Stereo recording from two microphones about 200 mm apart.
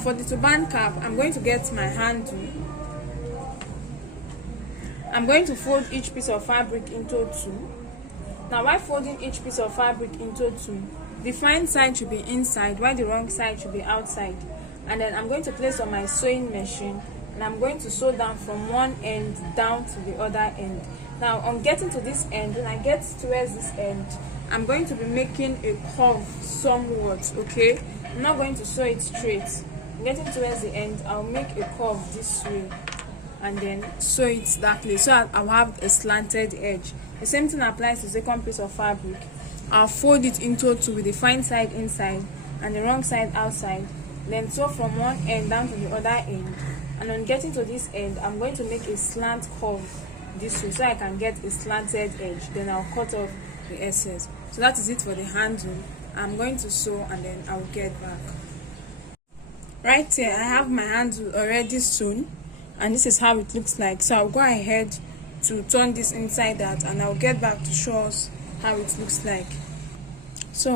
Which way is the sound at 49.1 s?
40° left (ahead or behind).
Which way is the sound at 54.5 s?
50° left (ahead or behind).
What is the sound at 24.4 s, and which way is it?
A woman's voice, 60° left (ahead or behind).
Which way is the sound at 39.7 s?
55° left (ahead or behind).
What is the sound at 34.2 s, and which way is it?
A woman's voice, 55° left (ahead or behind).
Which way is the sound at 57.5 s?
55° left (ahead or behind).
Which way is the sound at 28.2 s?
35° left (ahead or behind).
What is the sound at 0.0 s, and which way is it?
A woman's voice, 45° left (ahead or behind).